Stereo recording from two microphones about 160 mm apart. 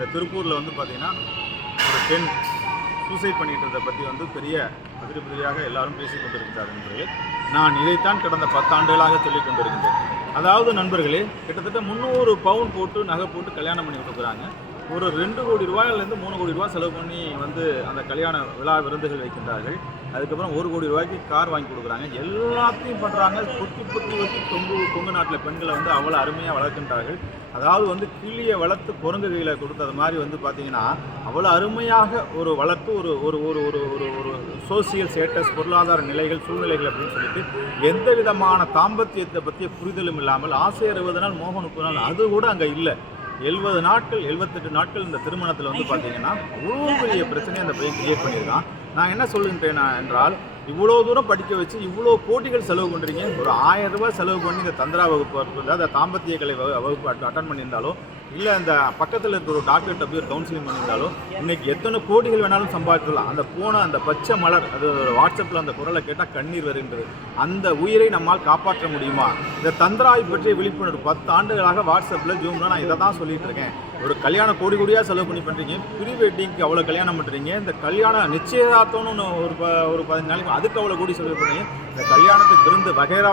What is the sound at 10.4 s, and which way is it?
A man's voice, 35° left (ahead or behind).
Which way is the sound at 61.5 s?
35° left (ahead or behind).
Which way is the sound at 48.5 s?
30° left (ahead or behind).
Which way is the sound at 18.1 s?
30° left (ahead or behind).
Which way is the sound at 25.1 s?
35° left (ahead or behind).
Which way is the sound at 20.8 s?
25° left (ahead or behind).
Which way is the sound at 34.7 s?
35° left (ahead or behind).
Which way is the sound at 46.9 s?
45° right (ahead or behind).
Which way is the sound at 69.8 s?
30° left (ahead or behind).